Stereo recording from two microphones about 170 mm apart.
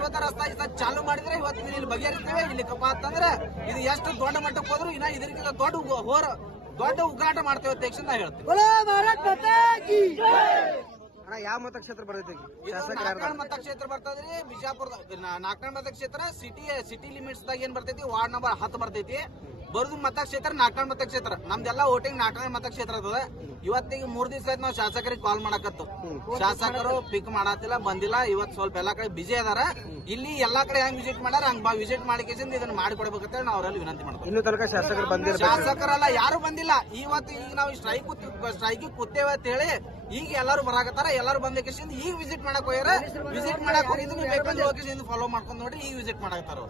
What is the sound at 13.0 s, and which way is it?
Speech, centre (ahead or behind).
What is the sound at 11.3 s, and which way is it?
A man's voice, 15° right (ahead or behind).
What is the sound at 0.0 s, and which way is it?
Speech, centre (ahead or behind).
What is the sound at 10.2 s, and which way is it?
Battle cry, 50° right (ahead or behind).